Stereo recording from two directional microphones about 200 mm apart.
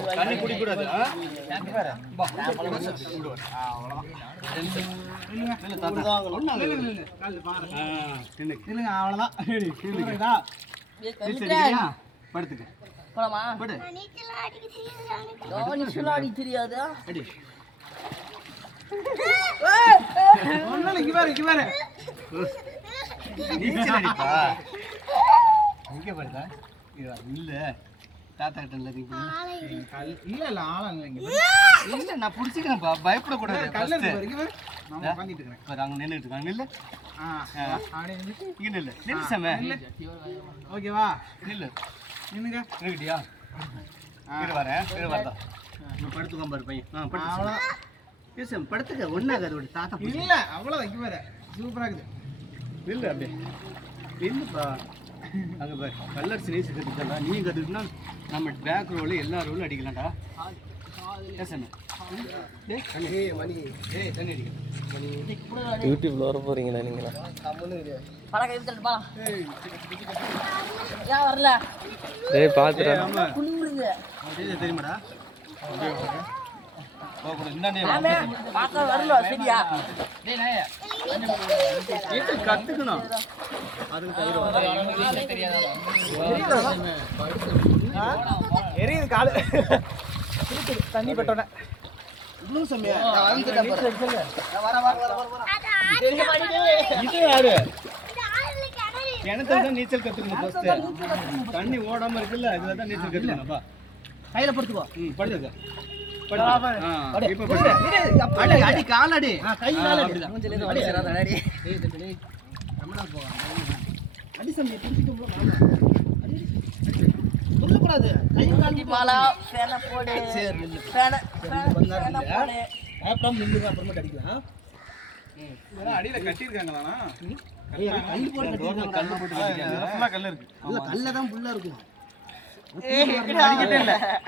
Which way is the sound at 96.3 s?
25° left (ahead or behind).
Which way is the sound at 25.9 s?
5° right (ahead or behind).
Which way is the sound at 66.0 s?
20° right (ahead or behind).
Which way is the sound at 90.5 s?
5° right (ahead or behind).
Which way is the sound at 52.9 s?
5° right (ahead or behind).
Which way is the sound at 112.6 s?
10° right (ahead or behind).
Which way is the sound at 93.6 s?
5° left (ahead or behind).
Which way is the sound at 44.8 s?
5° right (ahead or behind).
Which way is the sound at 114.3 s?
40° right (ahead or behind).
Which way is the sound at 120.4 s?
Centre (ahead or behind).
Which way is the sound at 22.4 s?
Centre (ahead or behind).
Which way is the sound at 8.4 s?
15° left (ahead or behind).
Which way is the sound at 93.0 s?
20° right (ahead or behind).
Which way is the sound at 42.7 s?
15° right (ahead or behind).